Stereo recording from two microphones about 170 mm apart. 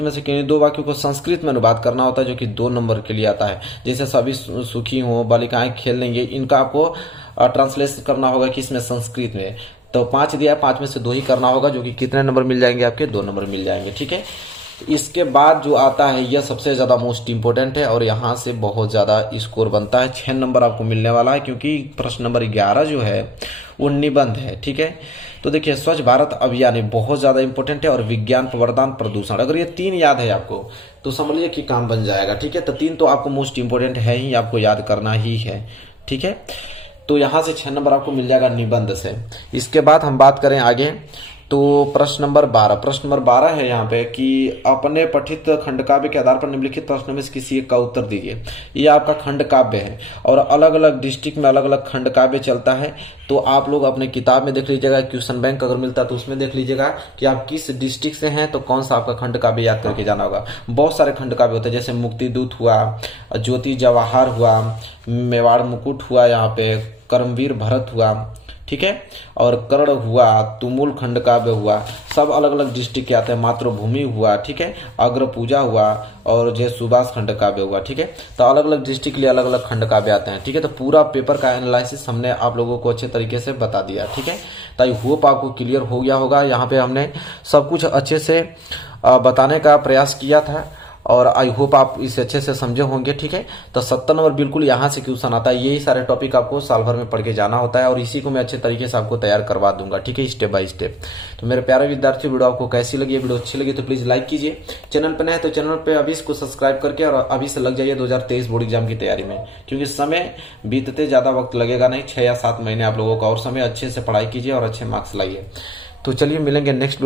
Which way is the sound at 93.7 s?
25° left (ahead or behind).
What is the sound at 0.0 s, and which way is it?
Speech, 40° left (ahead or behind).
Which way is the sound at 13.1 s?
30° left (ahead or behind).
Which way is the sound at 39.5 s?
20° left (ahead or behind).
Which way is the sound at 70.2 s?
35° left (ahead or behind).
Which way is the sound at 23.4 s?
45° left (ahead or behind).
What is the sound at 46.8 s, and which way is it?
Speech, 45° left (ahead or behind).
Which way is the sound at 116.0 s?
20° left (ahead or behind).